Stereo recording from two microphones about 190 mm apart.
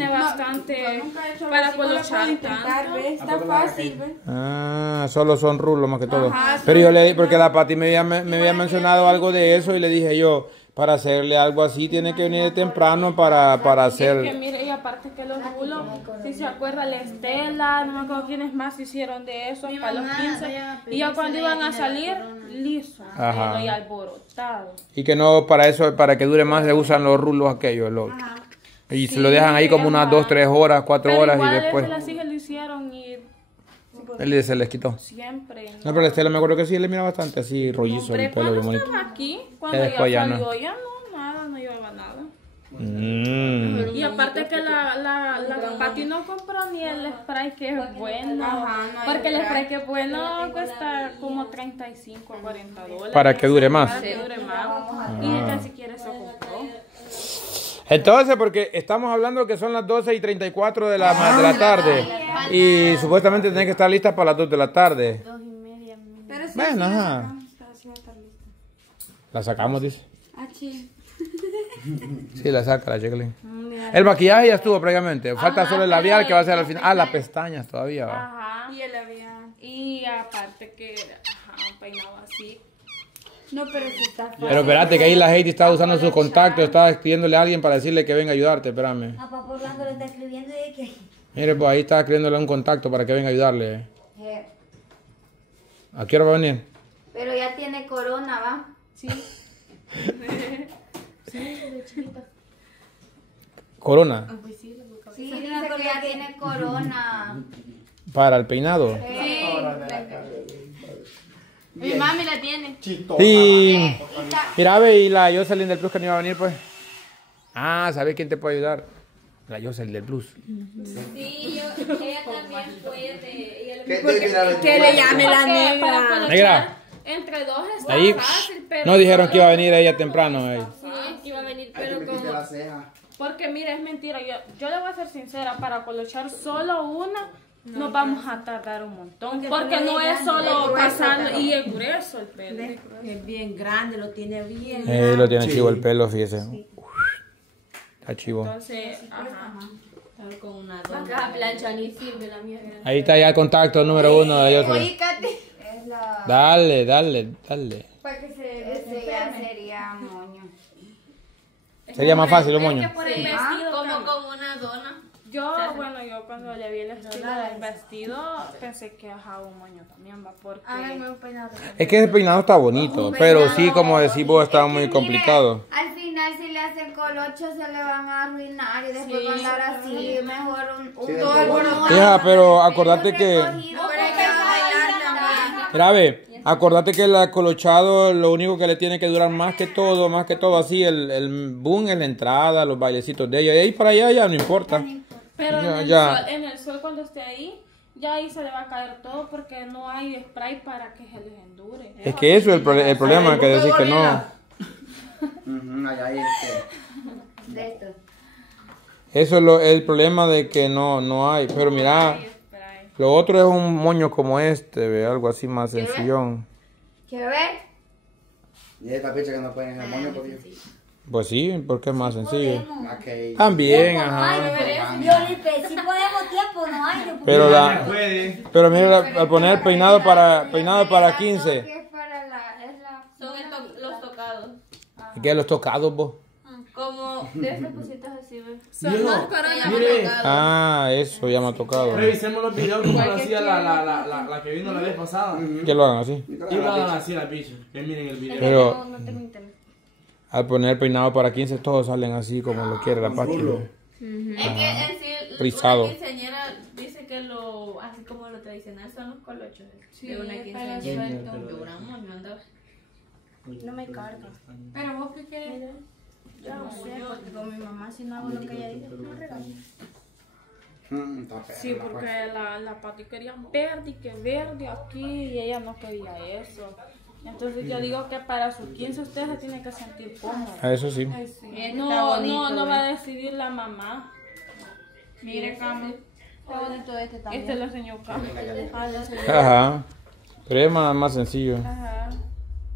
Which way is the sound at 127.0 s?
55° left (ahead or behind).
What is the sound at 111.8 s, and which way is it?
A woman's voice, centre (ahead or behind).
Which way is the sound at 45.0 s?
60° left (ahead or behind).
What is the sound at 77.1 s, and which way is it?
A man's voice, 15° right (ahead or behind).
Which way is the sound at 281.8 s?
35° left (ahead or behind).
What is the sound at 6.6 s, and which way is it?
Speech, 20° right (ahead or behind).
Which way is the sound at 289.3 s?
20° right (ahead or behind).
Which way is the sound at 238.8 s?
60° left (ahead or behind).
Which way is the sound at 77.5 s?
Centre (ahead or behind).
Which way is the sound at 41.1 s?
45° left (ahead or behind).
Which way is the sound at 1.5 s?
60° left (ahead or behind).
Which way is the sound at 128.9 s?
40° right (ahead or behind).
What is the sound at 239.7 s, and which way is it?
Speech, 15° right (ahead or behind).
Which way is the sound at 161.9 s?
20° right (ahead or behind).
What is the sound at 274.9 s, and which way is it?
A woman's voice, 20° left (ahead or behind).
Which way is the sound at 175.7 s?
50° right (ahead or behind).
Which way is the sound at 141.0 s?
50° left (ahead or behind).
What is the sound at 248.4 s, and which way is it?
A man's voice, 30° right (ahead or behind).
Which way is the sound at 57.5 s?
5° right (ahead or behind).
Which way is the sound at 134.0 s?
10° left (ahead or behind).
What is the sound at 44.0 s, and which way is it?
Speech, 60° left (ahead or behind).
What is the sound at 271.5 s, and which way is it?
A woman's voice, 60° left (ahead or behind).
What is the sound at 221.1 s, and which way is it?
A man's voice, 25° right (ahead or behind).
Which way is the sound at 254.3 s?
30° right (ahead or behind).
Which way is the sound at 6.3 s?
40° right (ahead or behind).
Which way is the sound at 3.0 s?
30° right (ahead or behind).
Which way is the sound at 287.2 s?
5° right (ahead or behind).